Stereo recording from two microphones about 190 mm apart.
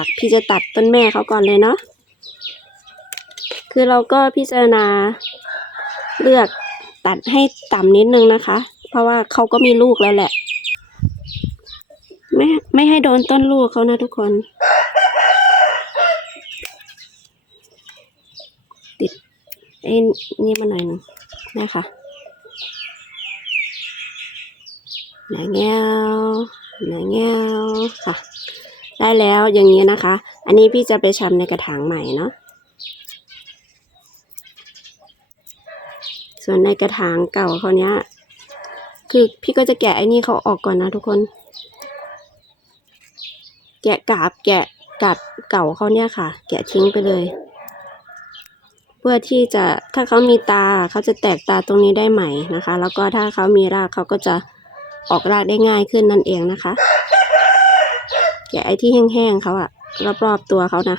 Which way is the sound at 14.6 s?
40° left (ahead or behind).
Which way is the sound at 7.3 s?
30° left (ahead or behind).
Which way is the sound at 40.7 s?
20° left (ahead or behind).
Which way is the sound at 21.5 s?
30° left (ahead or behind).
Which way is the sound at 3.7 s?
20° left (ahead or behind).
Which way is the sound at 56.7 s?
40° left (ahead or behind).